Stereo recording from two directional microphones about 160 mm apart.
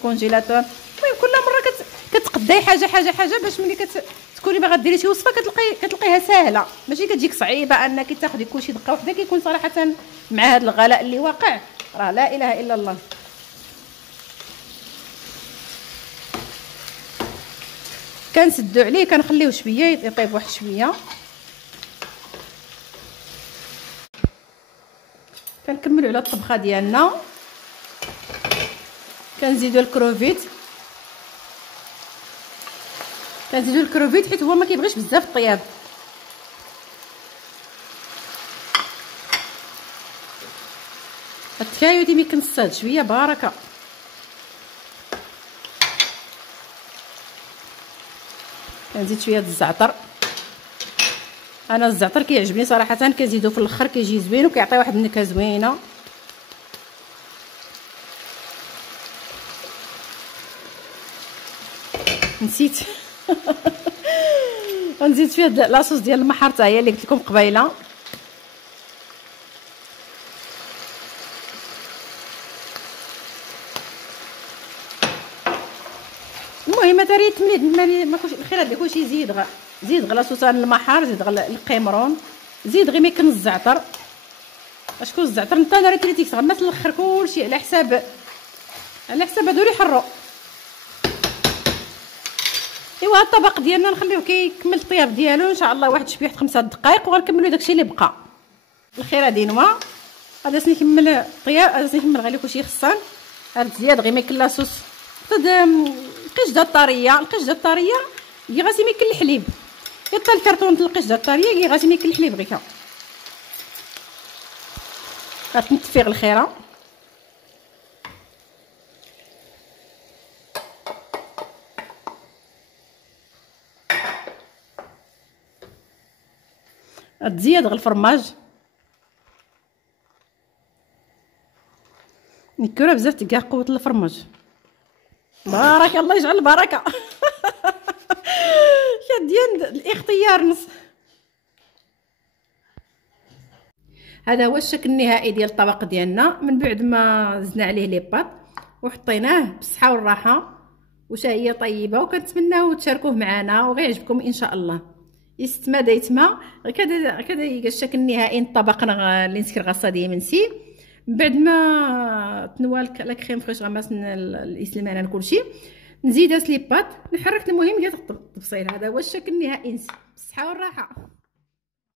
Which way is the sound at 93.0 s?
30° left (ahead or behind).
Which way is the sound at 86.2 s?
40° left (ahead or behind).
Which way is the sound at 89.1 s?
40° left (ahead or behind).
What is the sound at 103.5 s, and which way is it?
Speech, 25° left (ahead or behind).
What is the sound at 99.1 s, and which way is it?
Speech, 40° left (ahead or behind).